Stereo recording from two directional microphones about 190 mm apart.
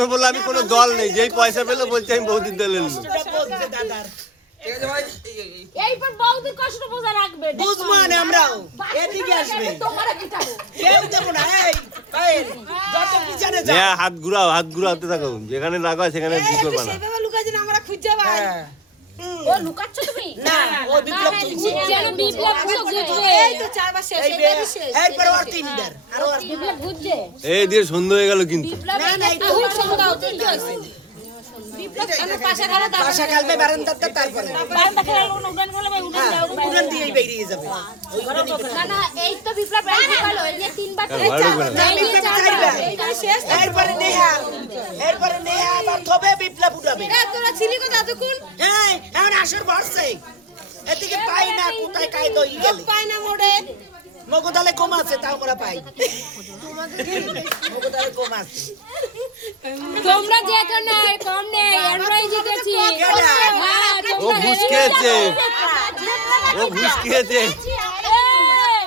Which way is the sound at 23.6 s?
40° right (ahead or behind).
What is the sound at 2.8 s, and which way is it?
Speech, 45° right (ahead or behind).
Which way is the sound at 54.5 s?
60° right (ahead or behind).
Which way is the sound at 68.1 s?
20° left (ahead or behind).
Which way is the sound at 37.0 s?
60° right (ahead or behind).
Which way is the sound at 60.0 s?
25° left (ahead or behind).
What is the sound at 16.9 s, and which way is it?
Music, 40° right (ahead or behind).